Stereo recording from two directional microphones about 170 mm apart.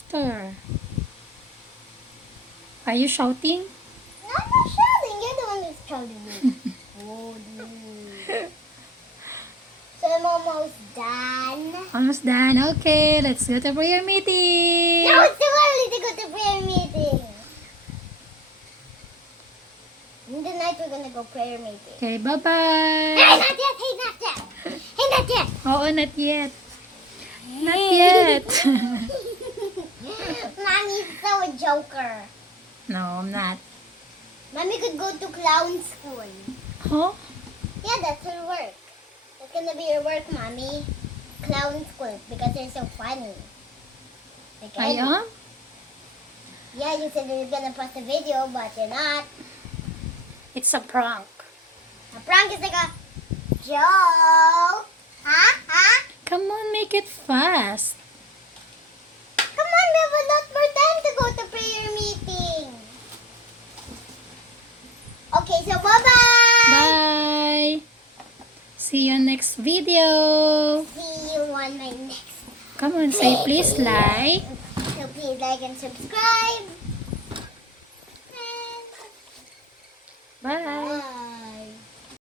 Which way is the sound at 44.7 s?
20° right (ahead or behind).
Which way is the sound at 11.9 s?
15° right (ahead or behind).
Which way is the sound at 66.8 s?
15° right (ahead or behind).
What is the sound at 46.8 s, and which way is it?
A child's voice, 5° right (ahead or behind).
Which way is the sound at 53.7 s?
10° left (ahead or behind).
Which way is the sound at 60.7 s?
10° left (ahead or behind).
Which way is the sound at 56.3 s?
10° right (ahead or behind).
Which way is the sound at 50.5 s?
10° right (ahead or behind).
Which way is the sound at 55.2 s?
15° left (ahead or behind).